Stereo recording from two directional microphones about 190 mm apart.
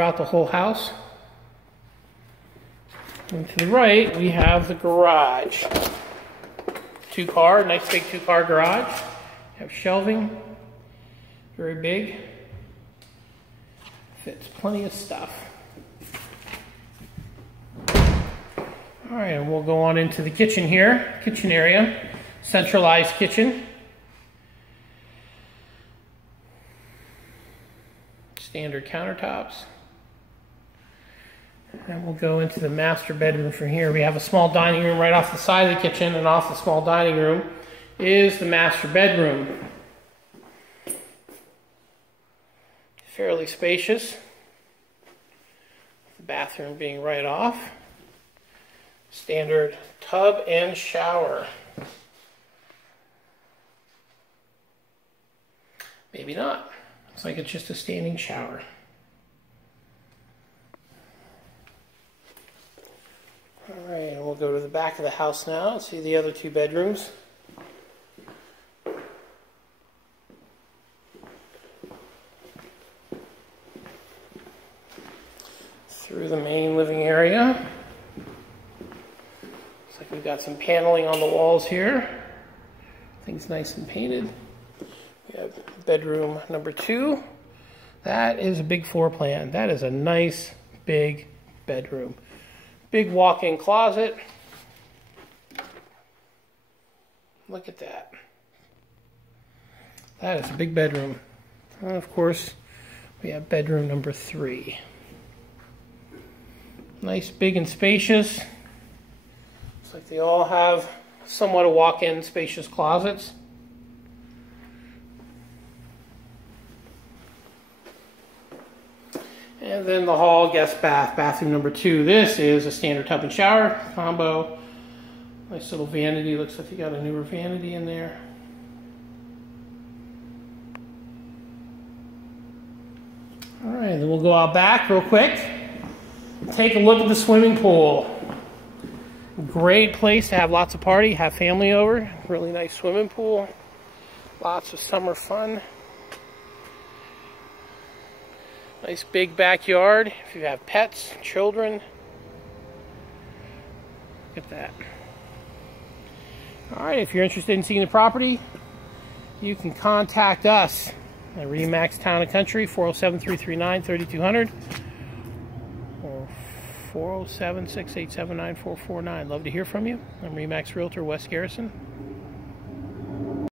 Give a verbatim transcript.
throughout the whole house. And to the right, we have the garage. Two car, nice big two car garage. Have shelving, very big. Fits plenty of stuff. All right, and we'll go on into the kitchen here, kitchen area, centralized kitchen. Standard countertops. And we'll go into the master bedroom from here. We have a small dining room right off the side of the kitchen, and off the small dining room is the master bedroom. Fairly spacious. The bathroom being right off. Standard tub and shower. Maybe not. Looks like it's just a standing shower. Alright, and we'll go to the back of the house now and see the other two bedrooms. Through the main living area. Looks like we've got some paneling on the walls here. Everything's nice and painted. We have bedroom number two. That is a big floor plan. That is a nice big bedroom. Big walk-in closet. Look at that. That is a big bedroom. And of course, we have bedroom number three. Nice, big, and spacious. Looks like they all have somewhat of walk-in spacious closets. And then the hall guest bath, bathroom number two. This is a standard tub and shower combo. Nice little vanity. Looks like you got a newer vanity in there. All right, then we'll go out back real quick. Take a look at the swimming pool. Great place to have lots of party, have family over. Really nice swimming pool. Lots of summer fun. Nice big backyard if you have pets, children. Look at that. All right, if you're interested in seeing the property, you can contact us at Remax Town and Country, four oh seven, three three nine, three two zero zero or four oh seven, six eight seven, nine four four nine. Love to hear from you. I'm Remax Realtor Wes Garrison.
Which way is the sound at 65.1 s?
20° left (ahead or behind).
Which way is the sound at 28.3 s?
Centre (ahead or behind).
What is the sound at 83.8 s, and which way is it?
Speech, 20° left (ahead or behind).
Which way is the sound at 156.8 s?
10° left (ahead or behind).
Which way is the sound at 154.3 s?
10° left (ahead or behind).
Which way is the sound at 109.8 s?
15° left (ahead or behind).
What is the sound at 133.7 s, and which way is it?
Speech, 20° left (ahead or behind).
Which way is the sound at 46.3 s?
10° left (ahead or behind).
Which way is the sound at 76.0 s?
20° left (ahead or behind).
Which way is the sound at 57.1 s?
5° left (ahead or behind).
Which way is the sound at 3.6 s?
10° right (ahead or behind).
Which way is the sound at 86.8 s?
15° left (ahead or behind).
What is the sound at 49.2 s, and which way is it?
Speech, centre (ahead or behind).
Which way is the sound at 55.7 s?
5° left (ahead or behind).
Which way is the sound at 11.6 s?
10° left (ahead or behind).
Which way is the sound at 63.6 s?
15° left (ahead or behind).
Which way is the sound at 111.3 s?
5° left (ahead or behind).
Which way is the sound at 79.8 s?
10° left (ahead or behind).